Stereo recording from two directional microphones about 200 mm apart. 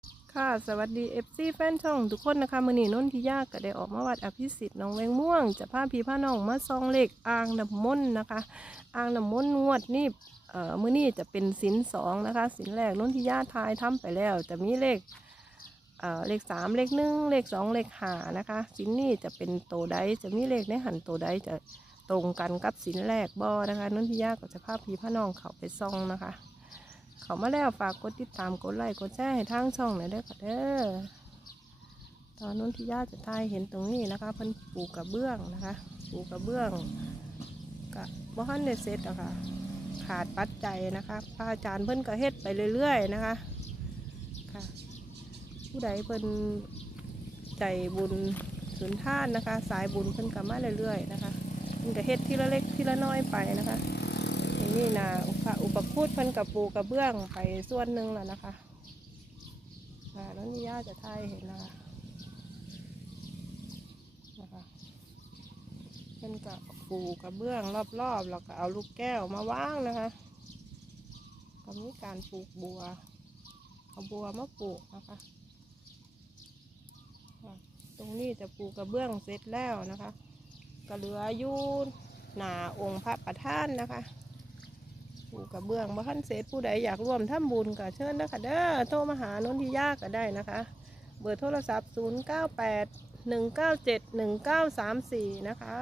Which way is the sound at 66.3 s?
Centre (ahead or behind).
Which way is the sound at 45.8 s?
Centre (ahead or behind).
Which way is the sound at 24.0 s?
Centre (ahead or behind).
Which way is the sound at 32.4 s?
5° left (ahead or behind).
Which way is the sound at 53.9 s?
55° left (ahead or behind).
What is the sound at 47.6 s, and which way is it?
Speech, centre (ahead or behind).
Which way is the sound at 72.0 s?
5° right (ahead or behind).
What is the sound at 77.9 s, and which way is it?
Speech, 10° right (ahead or behind).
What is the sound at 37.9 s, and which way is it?
Speech, centre (ahead or behind).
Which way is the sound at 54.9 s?
5° right (ahead or behind).